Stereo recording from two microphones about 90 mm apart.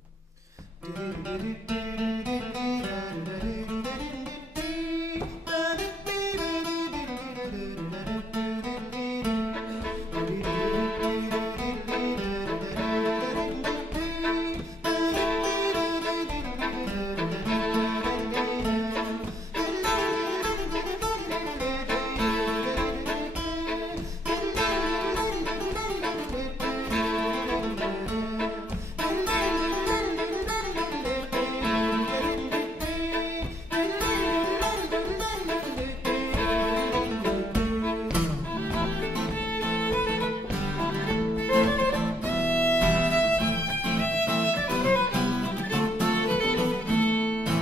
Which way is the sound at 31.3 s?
5° left (ahead or behind).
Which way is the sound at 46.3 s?
15° left (ahead or behind).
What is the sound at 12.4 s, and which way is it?
Music, 10° left (ahead or behind).